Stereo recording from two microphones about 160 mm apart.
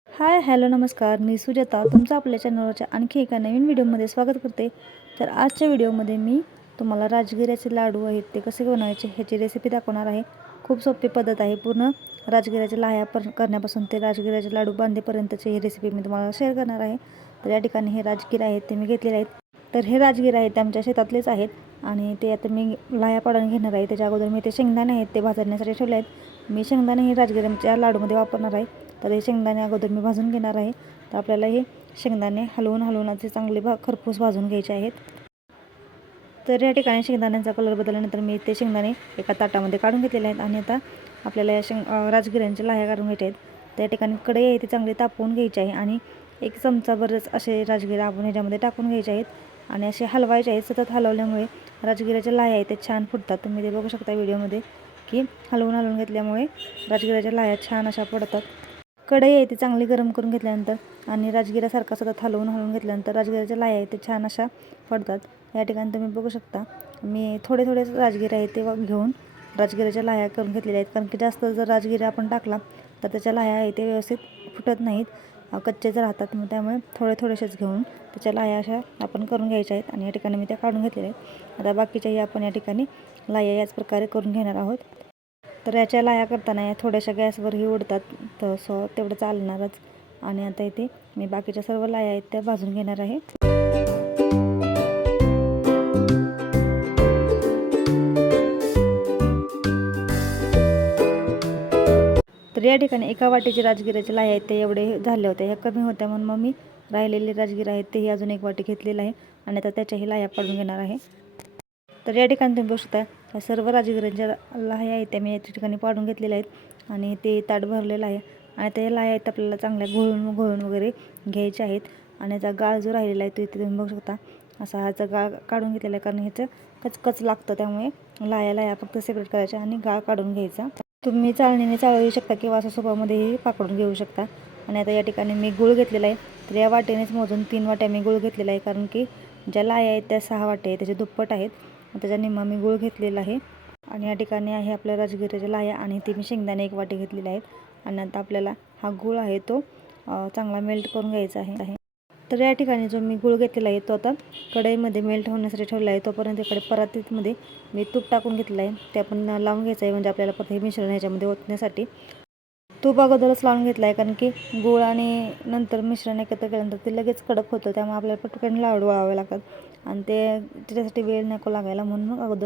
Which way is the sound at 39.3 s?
45° right (ahead or behind).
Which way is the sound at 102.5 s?
30° right (ahead or behind).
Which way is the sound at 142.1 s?
30° right (ahead or behind).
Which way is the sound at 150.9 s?
35° right (ahead or behind).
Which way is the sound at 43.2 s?
30° right (ahead or behind).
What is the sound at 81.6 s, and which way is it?
Speech, 30° right (ahead or behind).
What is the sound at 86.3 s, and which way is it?
A woman's voice, 35° right (ahead or behind).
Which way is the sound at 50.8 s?
40° right (ahead or behind).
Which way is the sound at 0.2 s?
35° right (ahead or behind).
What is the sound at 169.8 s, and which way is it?
Speech, 20° right (ahead or behind).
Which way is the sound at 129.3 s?
35° right (ahead or behind).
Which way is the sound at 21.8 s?
30° right (ahead or behind).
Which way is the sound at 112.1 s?
35° right (ahead or behind).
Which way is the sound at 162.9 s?
25° right (ahead or behind).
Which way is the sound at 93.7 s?
10° left (ahead or behind).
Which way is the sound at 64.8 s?
30° right (ahead or behind).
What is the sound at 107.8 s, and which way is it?
A woman's voice, 30° right (ahead or behind).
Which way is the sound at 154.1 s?
40° right (ahead or behind).